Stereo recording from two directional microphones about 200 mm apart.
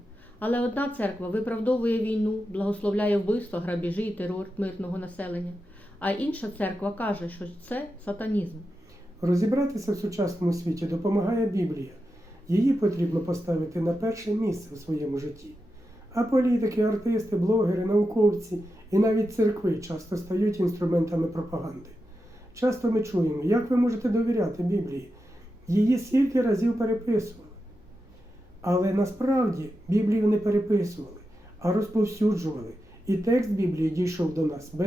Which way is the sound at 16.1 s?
15° right (ahead or behind).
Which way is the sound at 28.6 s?
15° right (ahead or behind).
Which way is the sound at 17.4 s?
15° right (ahead or behind).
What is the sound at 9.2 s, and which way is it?
Speech, 15° right (ahead or behind).